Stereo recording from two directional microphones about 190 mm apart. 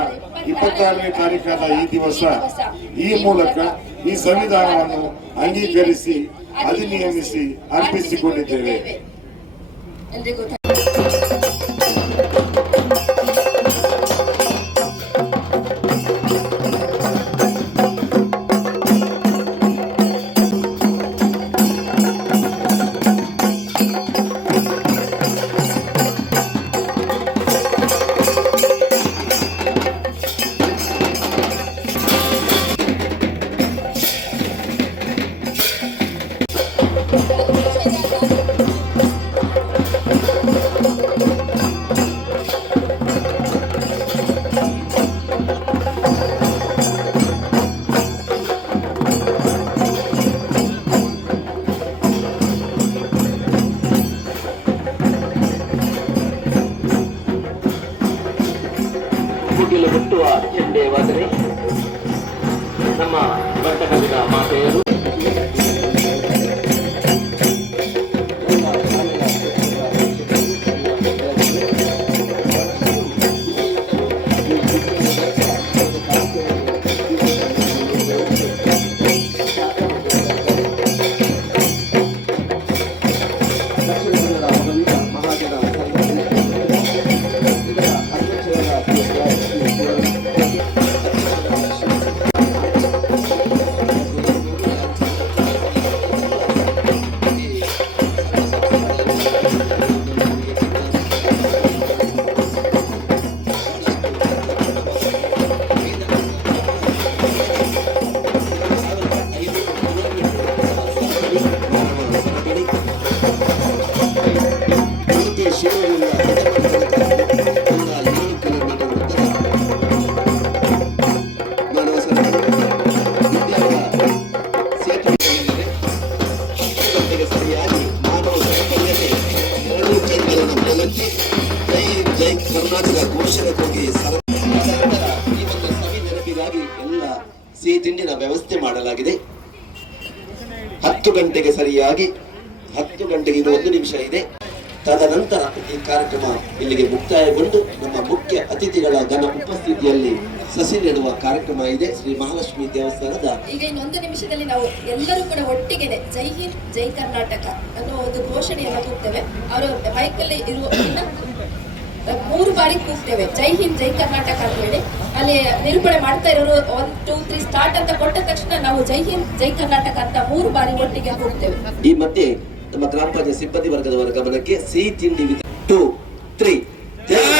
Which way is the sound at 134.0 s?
30° left (ahead or behind).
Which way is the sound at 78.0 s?
65° right (ahead or behind).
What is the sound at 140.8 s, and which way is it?
A man's voice, 90° right.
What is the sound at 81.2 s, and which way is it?
Music, 40° right (ahead or behind).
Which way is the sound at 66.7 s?
65° right (ahead or behind).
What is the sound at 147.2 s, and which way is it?
Speech, 40° right (ahead or behind).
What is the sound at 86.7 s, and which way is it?
Music, 70° right (ahead or behind).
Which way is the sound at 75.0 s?
65° right (ahead or behind).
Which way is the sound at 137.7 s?
90° right.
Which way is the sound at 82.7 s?
70° right (ahead or behind).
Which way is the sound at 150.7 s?
70° right (ahead or behind).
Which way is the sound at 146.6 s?
85° right.